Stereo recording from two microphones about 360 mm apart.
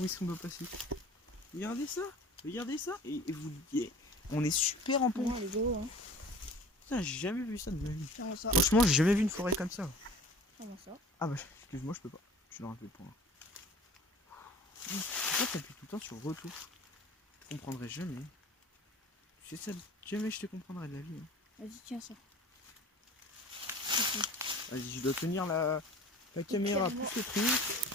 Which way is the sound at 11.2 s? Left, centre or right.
Centre.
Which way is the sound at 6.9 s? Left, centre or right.
Centre.